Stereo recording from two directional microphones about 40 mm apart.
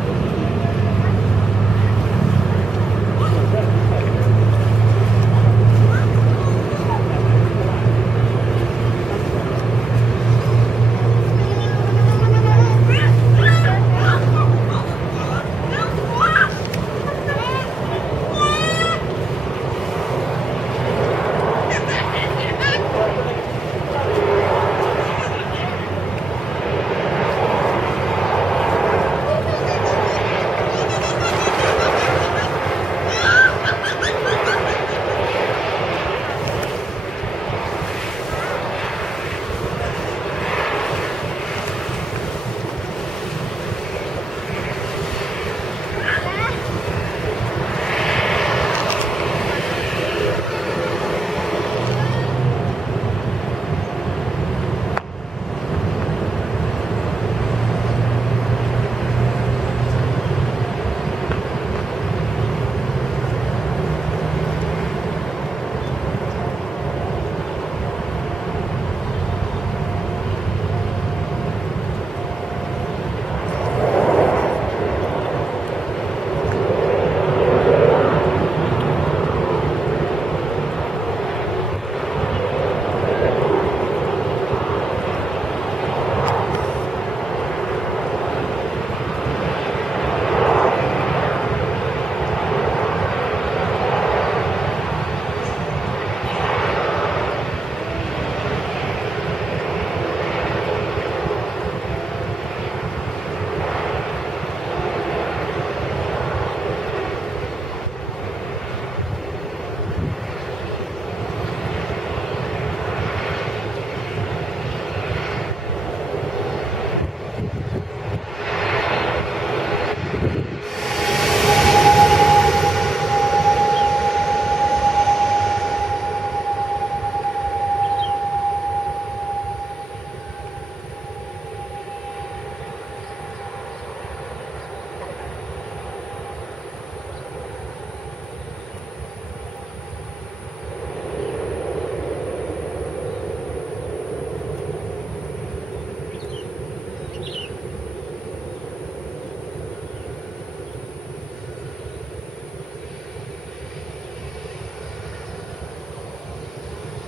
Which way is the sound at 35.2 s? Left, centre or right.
Centre.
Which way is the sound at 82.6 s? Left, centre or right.
Centre.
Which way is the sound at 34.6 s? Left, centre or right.
Centre.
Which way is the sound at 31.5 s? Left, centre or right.
Centre.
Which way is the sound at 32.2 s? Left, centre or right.
Left.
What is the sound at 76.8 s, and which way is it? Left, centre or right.
Vehicle, centre.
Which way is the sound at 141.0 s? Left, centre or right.
Centre.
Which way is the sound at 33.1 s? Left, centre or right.
Left.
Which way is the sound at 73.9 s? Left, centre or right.
Left.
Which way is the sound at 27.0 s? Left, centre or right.
Centre.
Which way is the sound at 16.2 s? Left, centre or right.
Left.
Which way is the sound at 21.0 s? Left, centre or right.
Centre.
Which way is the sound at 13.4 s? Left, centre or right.
Left.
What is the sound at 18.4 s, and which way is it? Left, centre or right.
Cat, left.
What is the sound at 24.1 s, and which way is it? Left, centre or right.
Vehicle, centre.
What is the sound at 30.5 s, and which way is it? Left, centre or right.
Vehicle, left.